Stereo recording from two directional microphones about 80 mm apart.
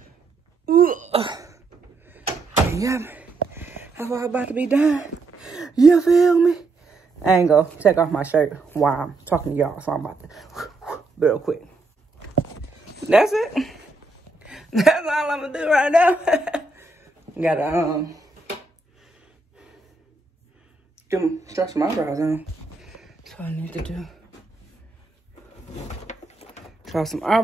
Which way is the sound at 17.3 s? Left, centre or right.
Centre.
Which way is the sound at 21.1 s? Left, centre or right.
Right.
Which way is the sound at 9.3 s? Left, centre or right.
Centre.